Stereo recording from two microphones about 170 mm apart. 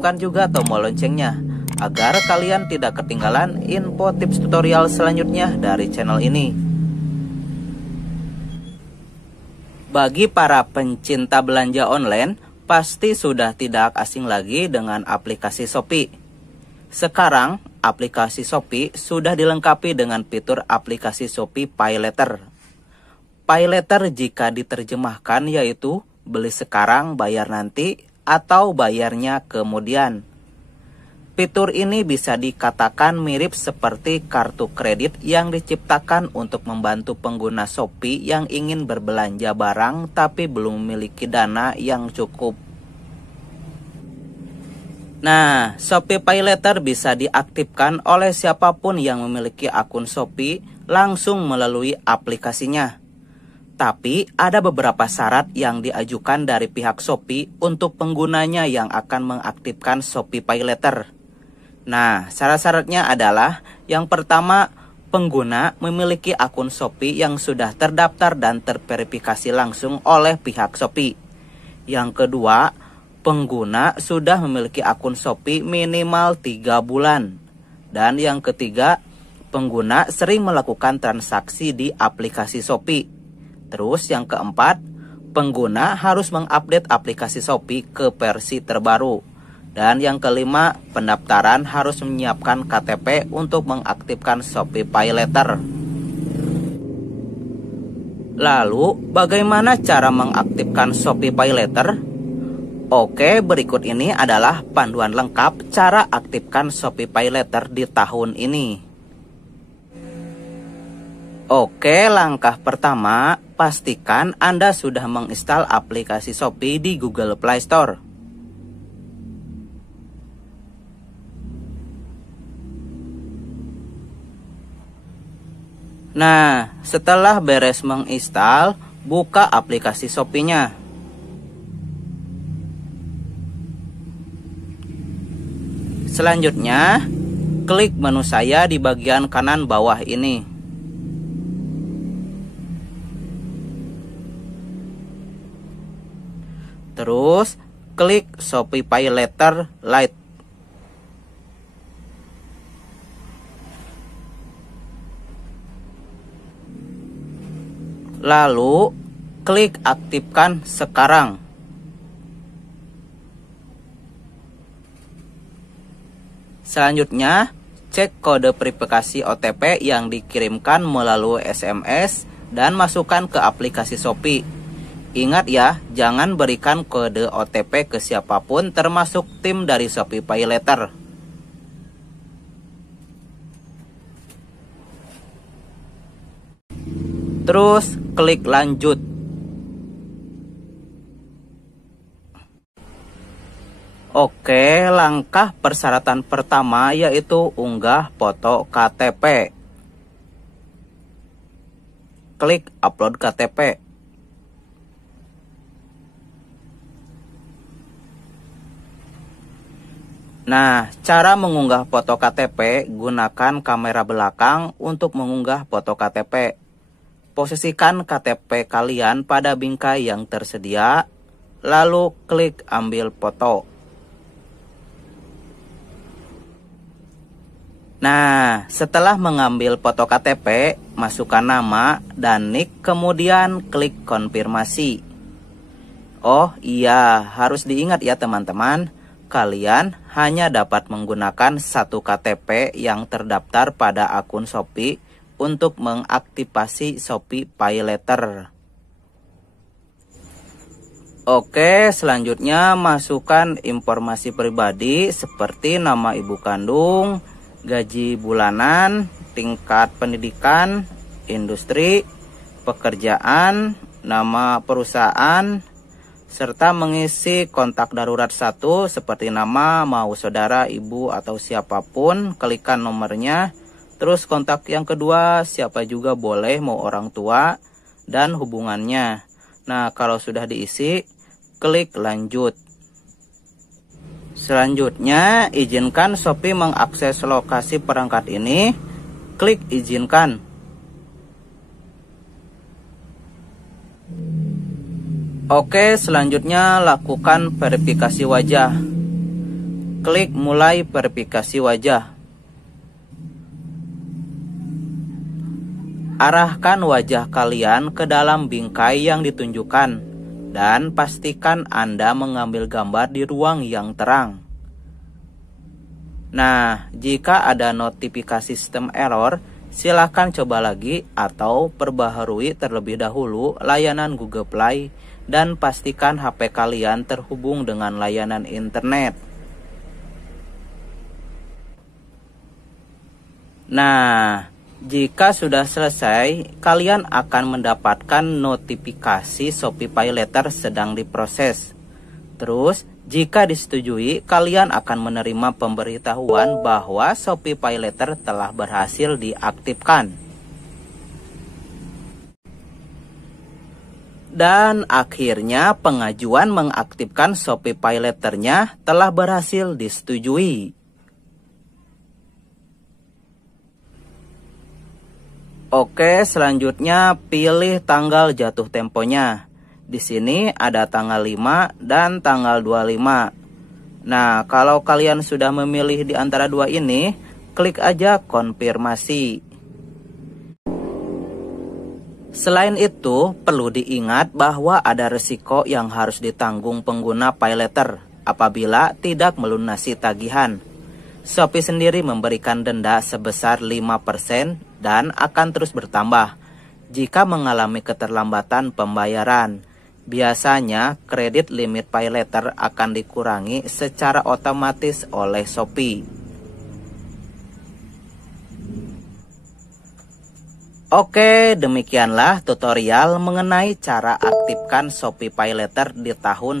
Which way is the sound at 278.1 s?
10° left (ahead or behind).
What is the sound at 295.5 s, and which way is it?
Speech, 5° left (ahead or behind).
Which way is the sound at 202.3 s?
10° left (ahead or behind).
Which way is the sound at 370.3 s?
10° left (ahead or behind).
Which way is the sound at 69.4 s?
5° left (ahead or behind).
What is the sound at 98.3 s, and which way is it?
Speech, 10° left (ahead or behind).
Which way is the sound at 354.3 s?
5° left (ahead or behind).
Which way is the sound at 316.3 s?
10° left (ahead or behind).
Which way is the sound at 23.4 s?
5° left (ahead or behind).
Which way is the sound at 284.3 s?
10° left (ahead or behind).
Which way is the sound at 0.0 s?
Centre (ahead or behind).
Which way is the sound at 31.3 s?
5° left (ahead or behind).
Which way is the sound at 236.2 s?
5° left (ahead or behind).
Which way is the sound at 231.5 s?
5° left (ahead or behind).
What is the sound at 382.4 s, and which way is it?
A man's voice, 5° left (ahead or behind).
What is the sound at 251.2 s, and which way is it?
Speech, 5° left (ahead or behind).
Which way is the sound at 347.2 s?
Centre (ahead or behind).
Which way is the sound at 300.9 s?
5° left (ahead or behind).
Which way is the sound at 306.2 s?
10° left (ahead or behind).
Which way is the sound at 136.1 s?
Centre (ahead or behind).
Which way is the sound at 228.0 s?
5° left (ahead or behind).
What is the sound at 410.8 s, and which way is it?
Speech, 10° left (ahead or behind).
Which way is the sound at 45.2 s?
5° left (ahead or behind).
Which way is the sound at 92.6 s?
5° left (ahead or behind).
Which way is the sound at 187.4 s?
Centre (ahead or behind).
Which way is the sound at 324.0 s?
5° left (ahead or behind).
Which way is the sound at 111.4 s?
5° left (ahead or behind).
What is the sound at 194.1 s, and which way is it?
Speech, 10° left (ahead or behind).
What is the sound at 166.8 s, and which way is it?
Speech, 5° left (ahead or behind).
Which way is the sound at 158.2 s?
5° left (ahead or behind).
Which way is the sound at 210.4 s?
10° left (ahead or behind).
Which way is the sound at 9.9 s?
5° left (ahead or behind).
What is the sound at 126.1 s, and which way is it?
Speech, 5° left (ahead or behind).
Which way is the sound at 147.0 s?
Centre (ahead or behind).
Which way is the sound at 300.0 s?
5° left (ahead or behind).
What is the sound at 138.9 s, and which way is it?
Speech, centre (ahead or behind).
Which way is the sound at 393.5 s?
5° left (ahead or behind).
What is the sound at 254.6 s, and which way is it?
Speech, 10° left (ahead or behind).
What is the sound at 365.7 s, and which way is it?
Speech, 10° left (ahead or behind).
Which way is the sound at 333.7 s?
10° left (ahead or behind).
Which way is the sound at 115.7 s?
Centre (ahead or behind).